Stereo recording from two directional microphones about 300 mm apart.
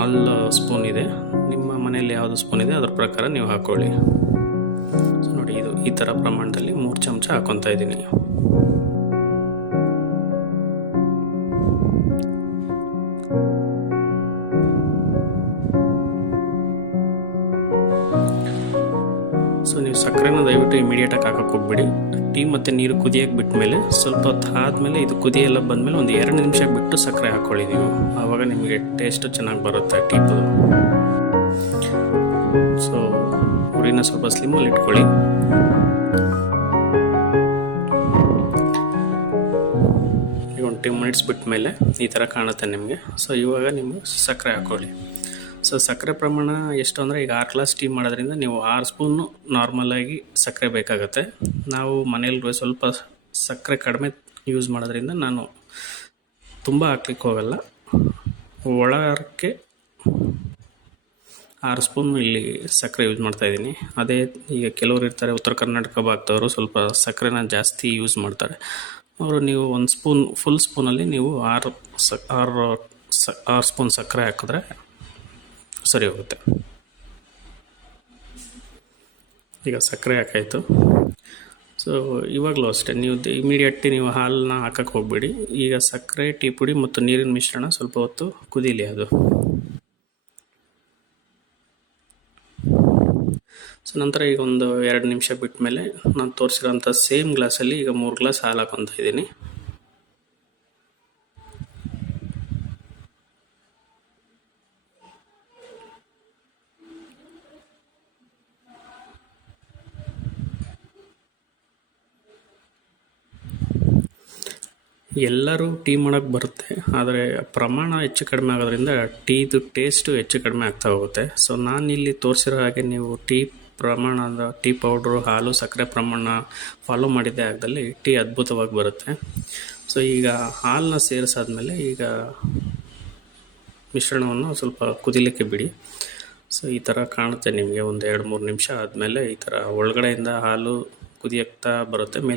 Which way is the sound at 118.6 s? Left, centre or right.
Right.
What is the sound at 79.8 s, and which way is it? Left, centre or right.
Speech, right.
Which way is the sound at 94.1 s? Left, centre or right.
Right.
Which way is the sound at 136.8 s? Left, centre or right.
Right.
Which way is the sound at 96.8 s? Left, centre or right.
Right.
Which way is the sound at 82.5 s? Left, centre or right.
Right.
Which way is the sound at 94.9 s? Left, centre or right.
Right.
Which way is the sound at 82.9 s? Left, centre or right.
Right.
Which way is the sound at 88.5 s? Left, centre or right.
Right.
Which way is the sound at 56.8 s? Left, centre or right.
Right.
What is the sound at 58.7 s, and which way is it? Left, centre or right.
Speech, right.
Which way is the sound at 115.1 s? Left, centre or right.
Right.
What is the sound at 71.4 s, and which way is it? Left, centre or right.
Speech, right.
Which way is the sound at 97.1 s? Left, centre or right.
Right.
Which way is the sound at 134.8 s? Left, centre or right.
Right.